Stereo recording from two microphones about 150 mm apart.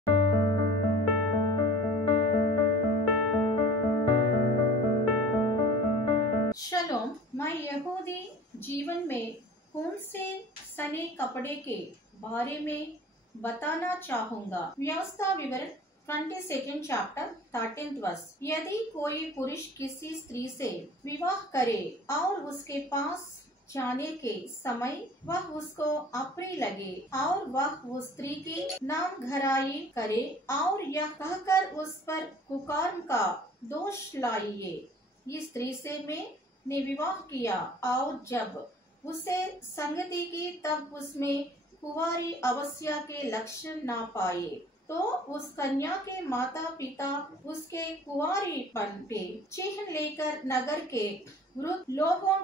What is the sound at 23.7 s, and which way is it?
A woman's voice, 20° left (ahead or behind).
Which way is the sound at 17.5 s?
20° left (ahead or behind).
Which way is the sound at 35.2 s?
20° left (ahead or behind).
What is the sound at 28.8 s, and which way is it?
A woman's voice, 20° left (ahead or behind).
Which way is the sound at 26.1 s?
20° left (ahead or behind).